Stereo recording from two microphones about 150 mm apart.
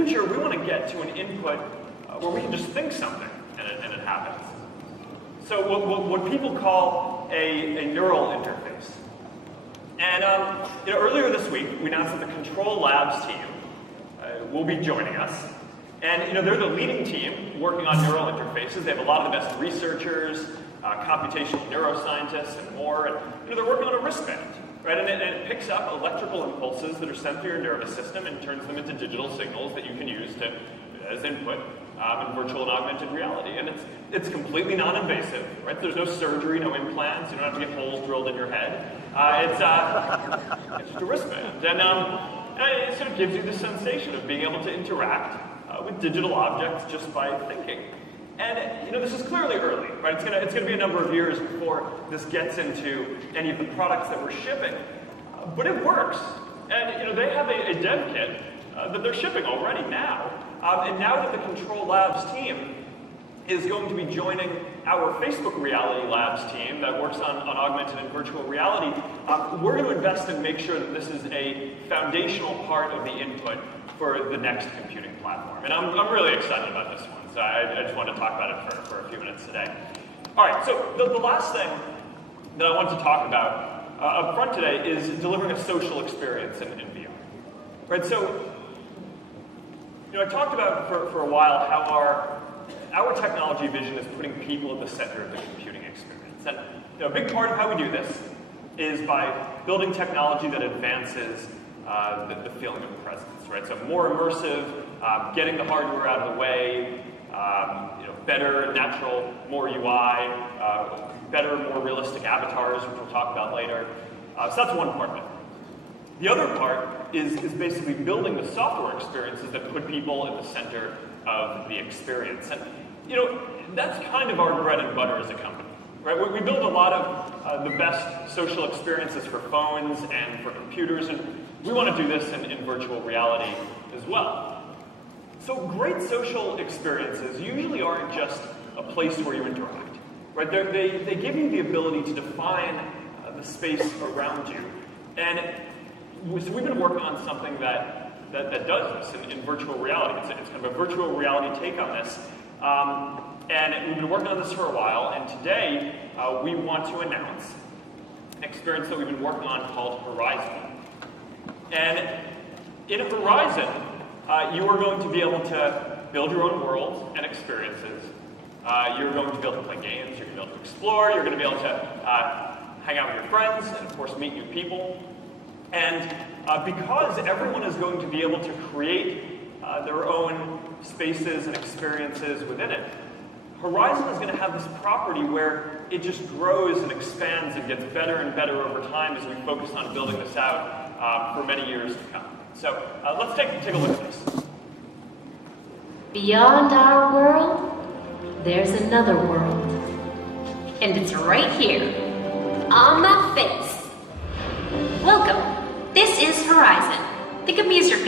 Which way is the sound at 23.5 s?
55° left (ahead or behind).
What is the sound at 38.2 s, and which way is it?
A man's voice, 60° left (ahead or behind).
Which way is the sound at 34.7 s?
60° left (ahead or behind).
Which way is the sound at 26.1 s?
10° left (ahead or behind).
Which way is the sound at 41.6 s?
60° left (ahead or behind).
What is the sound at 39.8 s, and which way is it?
Speech, 15° left (ahead or behind).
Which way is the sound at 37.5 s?
5° left (ahead or behind).